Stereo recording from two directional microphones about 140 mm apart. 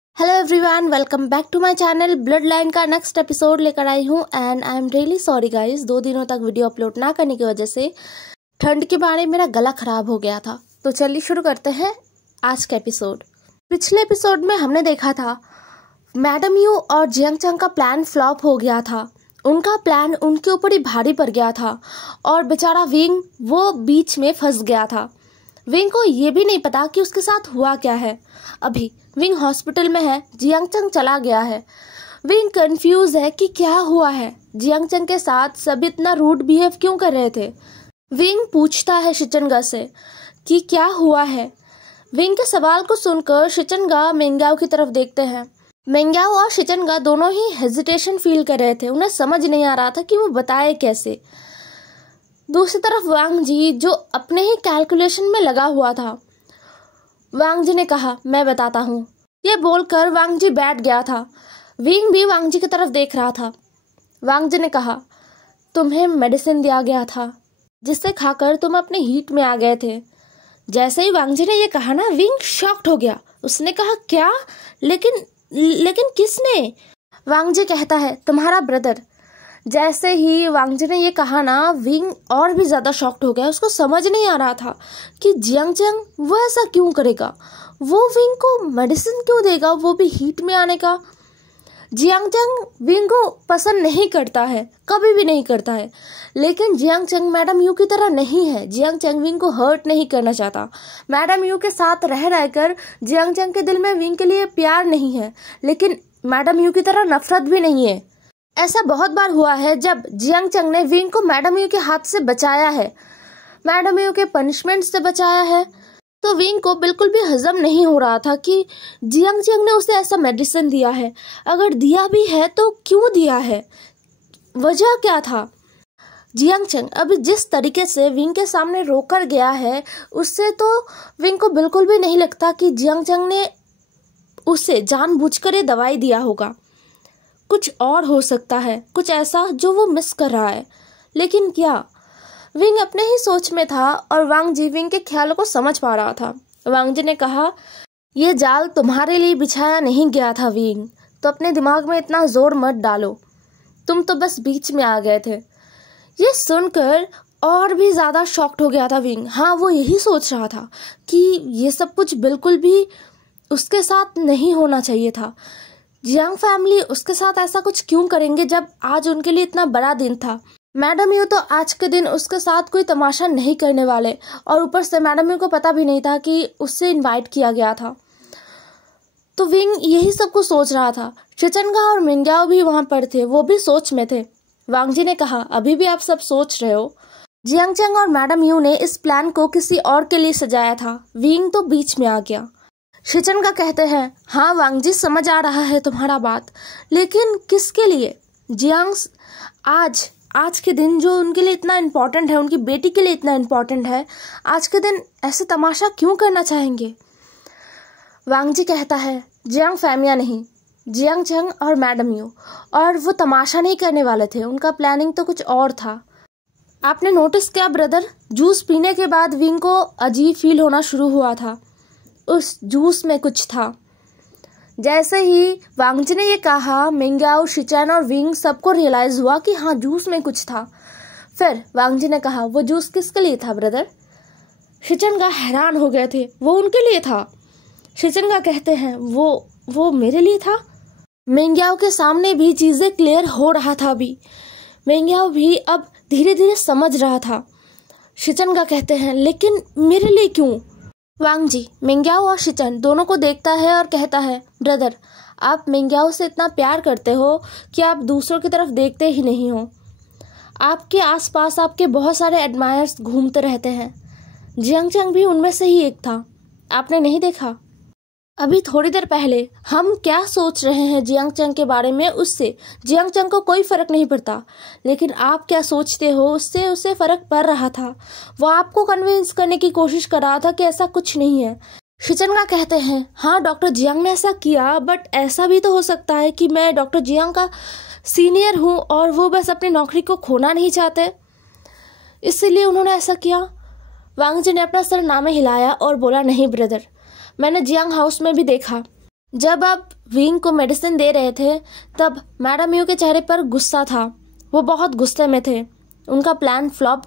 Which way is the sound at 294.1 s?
40° left (ahead or behind).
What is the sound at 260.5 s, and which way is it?
A woman's voice, 40° left (ahead or behind).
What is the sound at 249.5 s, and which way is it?
Speech, 30° left (ahead or behind).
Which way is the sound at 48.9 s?
35° left (ahead or behind).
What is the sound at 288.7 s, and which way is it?
A woman's voice, 50° left (ahead or behind).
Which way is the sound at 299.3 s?
35° left (ahead or behind).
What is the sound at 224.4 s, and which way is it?
A woman's voice, 20° left (ahead or behind).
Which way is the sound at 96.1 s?
25° left (ahead or behind).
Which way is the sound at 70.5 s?
45° left (ahead or behind).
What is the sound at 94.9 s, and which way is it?
Speech, 20° left (ahead or behind).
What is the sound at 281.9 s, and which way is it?
A woman's voice, 30° left (ahead or behind).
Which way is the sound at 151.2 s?
20° left (ahead or behind).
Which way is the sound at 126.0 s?
35° left (ahead or behind).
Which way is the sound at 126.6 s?
35° left (ahead or behind).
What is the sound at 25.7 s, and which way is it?
A woman's voice, 35° left (ahead or behind).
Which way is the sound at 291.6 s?
35° left (ahead or behind).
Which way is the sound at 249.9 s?
45° left (ahead or behind).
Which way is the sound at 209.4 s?
25° left (ahead or behind).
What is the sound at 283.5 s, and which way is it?
A woman's voice, 35° left (ahead or behind).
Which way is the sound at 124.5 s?
30° left (ahead or behind).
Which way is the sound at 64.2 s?
25° left (ahead or behind).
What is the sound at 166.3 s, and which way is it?
A woman's voice, 30° left (ahead or behind).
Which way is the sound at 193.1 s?
30° left (ahead or behind).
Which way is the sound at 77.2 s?
30° left (ahead or behind).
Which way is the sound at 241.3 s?
35° left (ahead or behind).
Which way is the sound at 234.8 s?
40° left (ahead or behind).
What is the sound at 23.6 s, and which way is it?
A woman's voice, 35° left (ahead or behind).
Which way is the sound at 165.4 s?
35° left (ahead or behind).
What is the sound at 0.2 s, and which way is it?
A woman's voice, 25° left (ahead or behind).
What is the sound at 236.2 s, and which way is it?
Speech, 50° left (ahead or behind).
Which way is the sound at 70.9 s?
40° left (ahead or behind).